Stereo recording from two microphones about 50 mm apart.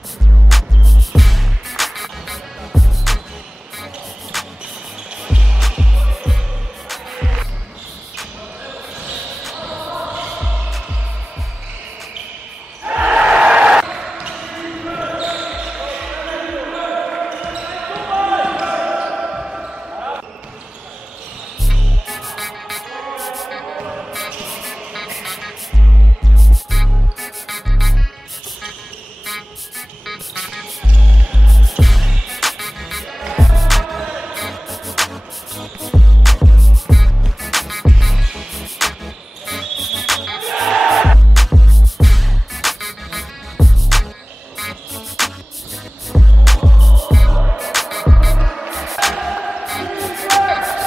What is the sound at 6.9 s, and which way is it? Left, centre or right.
Music, centre.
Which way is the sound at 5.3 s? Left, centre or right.
Centre.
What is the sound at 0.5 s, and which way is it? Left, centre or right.
Music, centre.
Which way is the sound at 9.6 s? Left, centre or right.
Centre.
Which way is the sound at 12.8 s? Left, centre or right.
Right.